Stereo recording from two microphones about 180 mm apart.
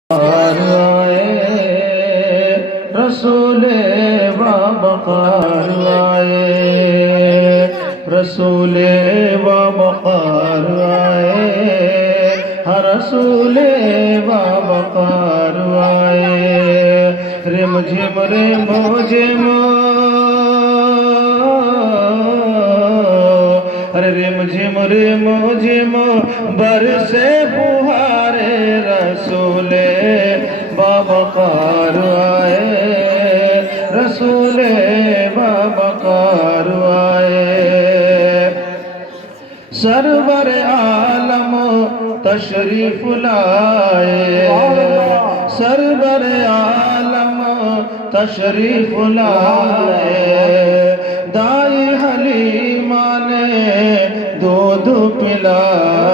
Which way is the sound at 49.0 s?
35° right (ahead or behind).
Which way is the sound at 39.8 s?
35° right (ahead or behind).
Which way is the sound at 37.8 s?
30° right (ahead or behind).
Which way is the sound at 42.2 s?
30° right (ahead or behind).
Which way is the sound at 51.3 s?
30° right (ahead or behind).